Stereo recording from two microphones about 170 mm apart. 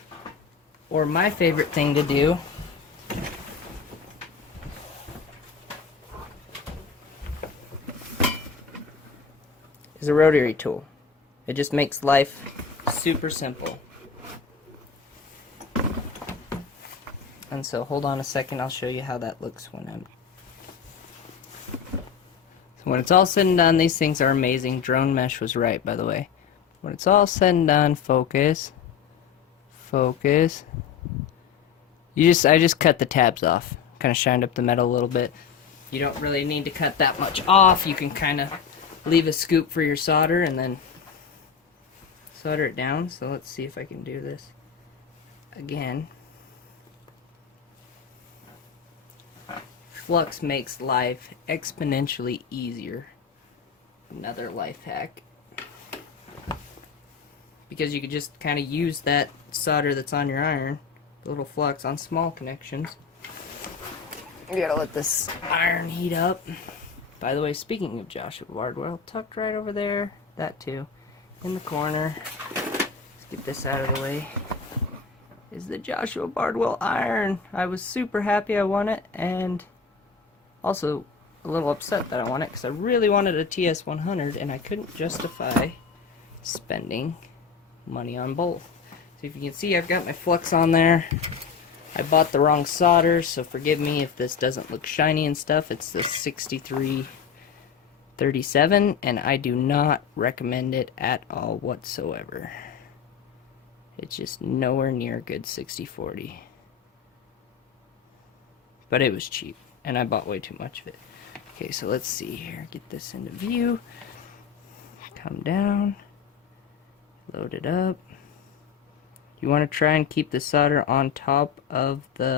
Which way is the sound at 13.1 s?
45° left (ahead or behind).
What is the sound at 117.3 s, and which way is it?
Speech, 60° left (ahead or behind).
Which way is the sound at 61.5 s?
65° left (ahead or behind).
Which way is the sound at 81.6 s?
10° left (ahead or behind).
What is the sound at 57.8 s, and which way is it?
Speech, 65° left (ahead or behind).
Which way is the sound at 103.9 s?
60° left (ahead or behind).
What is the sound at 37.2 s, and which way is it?
Speech, 40° left (ahead or behind).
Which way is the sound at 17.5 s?
20° left (ahead or behind).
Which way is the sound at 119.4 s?
55° left (ahead or behind).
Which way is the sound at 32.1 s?
50° left (ahead or behind).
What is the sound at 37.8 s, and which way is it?
Speech, 65° left (ahead or behind).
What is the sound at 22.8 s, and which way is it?
Speech, 50° left (ahead or behind).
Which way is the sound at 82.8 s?
60° left (ahead or behind).